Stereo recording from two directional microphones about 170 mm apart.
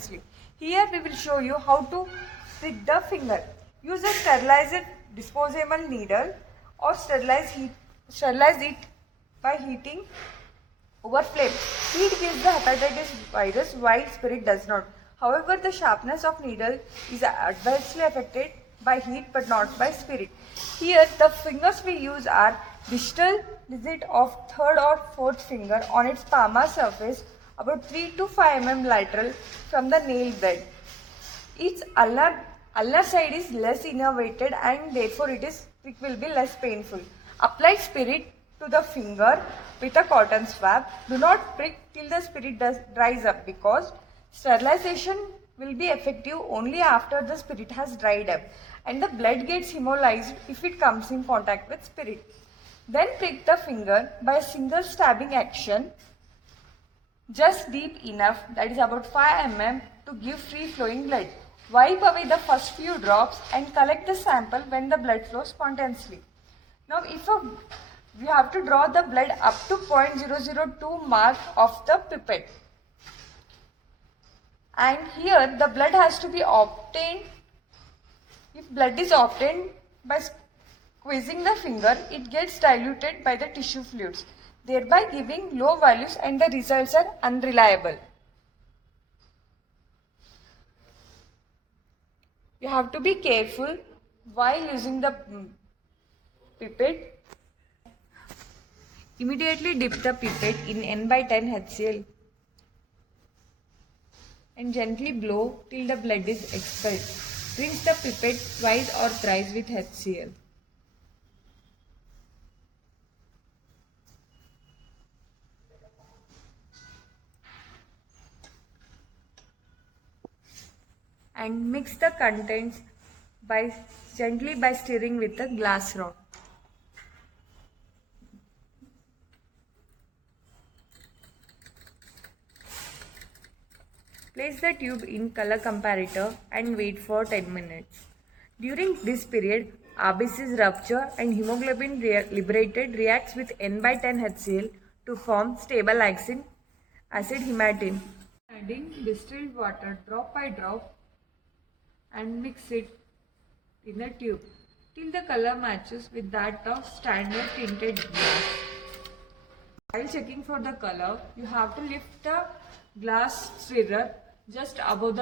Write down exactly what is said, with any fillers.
Here we will show you how to prick the finger. Use a sterilized disposable needle or sterilize, heat, sterilize it by heating over flame. Heat gives the hepatitis virus while spirit does not. However, the sharpness of needle is adversely affected by heat but not by spirit. Here the fingers we use are distal digit of third or fourth finger on its palmar surface about three to five millimeters lateral from the nail bed. Its ulnar, ulnar side is less innervated and therefore it is it will be less painful. Apply spirit to the finger with a cotton swab. Do not prick till the spirit does, dries up because sterilization will be effective only after the spirit has dried up and the blood gets hemolyzed if it comes in contact with spirit. Then prick the finger by a single stabbing action just deep enough, that is about five millimeters, to give free flowing blood. Wipe away the first few drops and collect the sample when the blood flows spontaneously. Now if a, we have to draw the blood up to zero point zero zero two mark of the pipette. And here the blood has to be obtained. If blood is obtained by squeezing the finger, it gets diluted by the tissue fluids, thereby giving low values and the results are unreliable. You have to be careful while using the pipette. Immediately dip the pipette in N by ten H C l and gently blow till the blood is expelled. Rinse the pipette twice or thrice with H C l. And mix the contents by gently by stirring with a glass rod. Place the tube in color comparator and wait for ten minutes. During this period, R B Cs rupture and hemoglobin re liberated reacts with N by ten H C l to form stable acid hematine. Adding distilled water drop by drop and mix it in a tube till the color matches with that of standard tinted glass. While checking for the color, you have to lift the glass stirrer just above the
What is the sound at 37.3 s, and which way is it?
A woman's voice, 25° left (ahead or behind).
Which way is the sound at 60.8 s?
30° left (ahead or behind).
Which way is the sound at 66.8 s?
35° left (ahead or behind).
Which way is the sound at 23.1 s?
25° left (ahead or behind).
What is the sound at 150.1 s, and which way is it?
A woman's voice, 55° right (ahead or behind).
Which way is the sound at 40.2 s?
35° left (ahead or behind).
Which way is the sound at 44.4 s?
30° left (ahead or behind).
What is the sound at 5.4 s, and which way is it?
A woman's voice, 35° left (ahead or behind).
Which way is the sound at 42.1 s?
30° left (ahead or behind).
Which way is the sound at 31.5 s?
30° left (ahead or behind).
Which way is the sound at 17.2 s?
30° left (ahead or behind).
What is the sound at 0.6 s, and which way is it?
A woman's voice, 35° left (ahead or behind).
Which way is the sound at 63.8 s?
30° left (ahead or behind).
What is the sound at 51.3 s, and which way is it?
A woman's voice, 30° left (ahead or behind).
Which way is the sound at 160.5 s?
60° right (ahead or behind).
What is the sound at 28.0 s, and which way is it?
A woman's voice, 35° left (ahead or behind).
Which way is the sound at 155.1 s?
50° right (ahead or behind).